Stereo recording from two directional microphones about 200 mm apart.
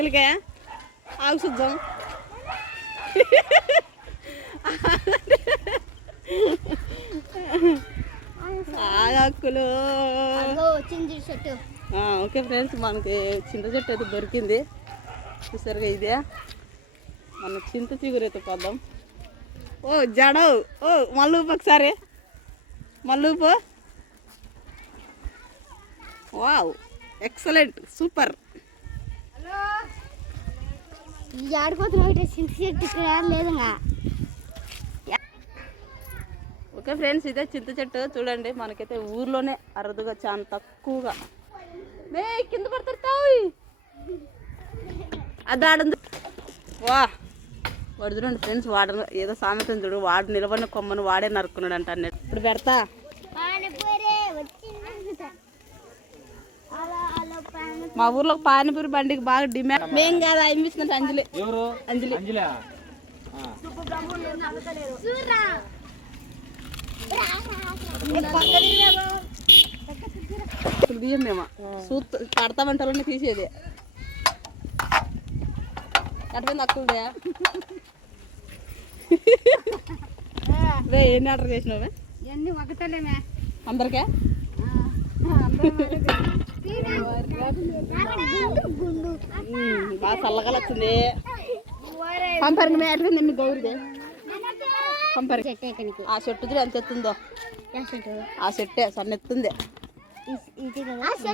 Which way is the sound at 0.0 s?
35° left (ahead or behind).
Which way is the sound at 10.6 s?
25° right (ahead or behind).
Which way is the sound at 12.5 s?
20° left (ahead or behind).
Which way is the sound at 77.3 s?
15° right (ahead or behind).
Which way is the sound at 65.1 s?
60° left (ahead or behind).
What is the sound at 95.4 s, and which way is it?
Speech, 45° right (ahead or behind).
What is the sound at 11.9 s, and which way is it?
Speech, 35° left (ahead or behind).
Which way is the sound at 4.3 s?
45° left (ahead or behind).